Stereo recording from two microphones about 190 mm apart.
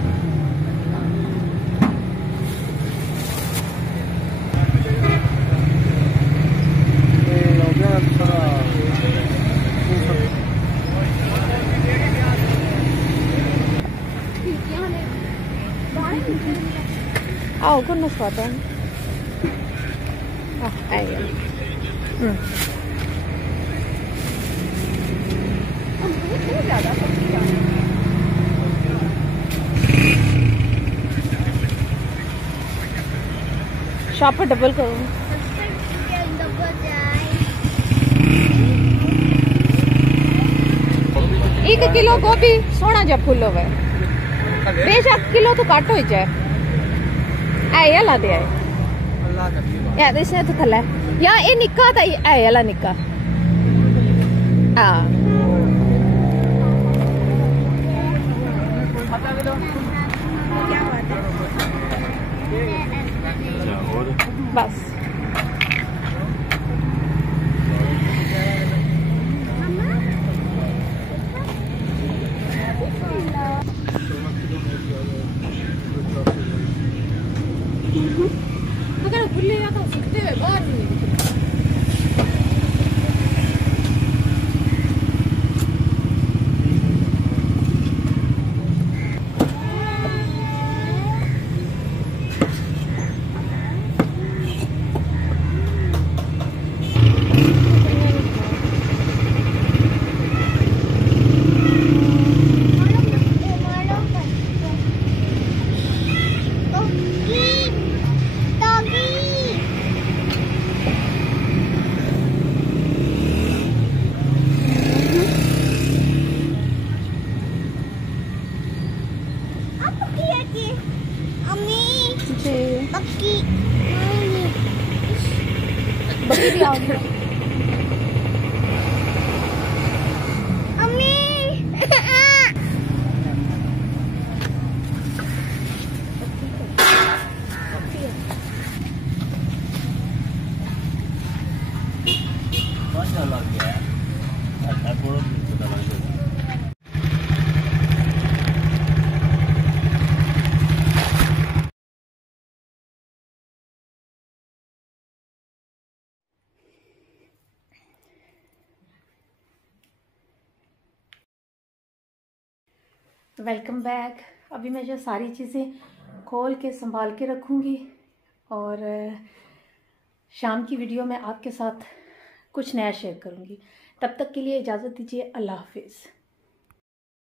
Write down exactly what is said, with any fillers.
Oh, goodness, what then? Oh, there you go. Mm. Shop पर double करो। एक kilo गोभी सोना जा फुल होवे बेशक किलो तो काट हो जाए ऐ अल्लाह दे आए यार इसे तो थल्ले या ये निक्का था ऐ अल्लाह निक्का हां क्या बात है बस अगर खुले या तो सकते हैं बाहर नहीं बक्की बक्की भी आ गई अम्मी वेलकम बैक। अभी मैं जो सारी चीज़ें खोल के संभाल के रखूँगी और शाम की वीडियो में आपके साथ कुछ नया शेयर करूँगी। तब तक के लिए इजाज़त दीजिए। अल्लाह हाफिज़।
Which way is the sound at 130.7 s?
40° left (ahead or behind).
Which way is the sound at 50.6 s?
15° left (ahead or behind).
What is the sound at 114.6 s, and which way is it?
Vehicle, 55° left (ahead or behind).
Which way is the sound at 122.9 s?
20° left (ahead or behind).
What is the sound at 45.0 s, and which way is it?
Speech, 10° left (ahead or behind).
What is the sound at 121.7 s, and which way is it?
Music, 5° right (ahead or behind).